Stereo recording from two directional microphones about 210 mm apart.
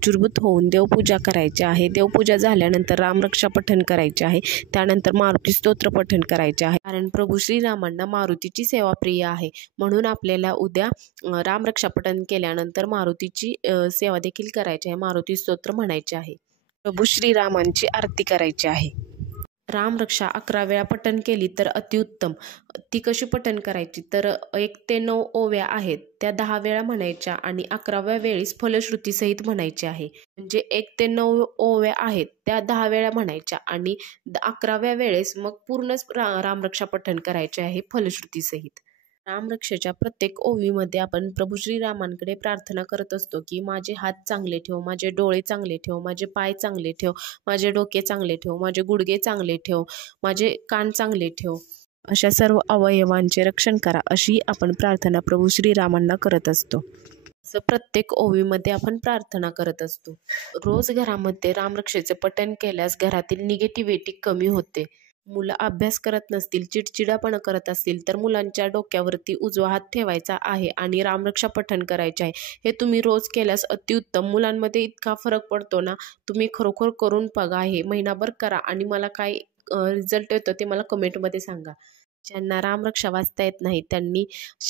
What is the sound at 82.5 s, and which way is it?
Speech, 45° right (ahead or behind).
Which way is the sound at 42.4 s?
40° right (ahead or behind).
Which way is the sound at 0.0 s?
50° right (ahead or behind).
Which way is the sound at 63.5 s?
45° right (ahead or behind).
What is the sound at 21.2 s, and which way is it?
A woman's voice, 45° right (ahead or behind).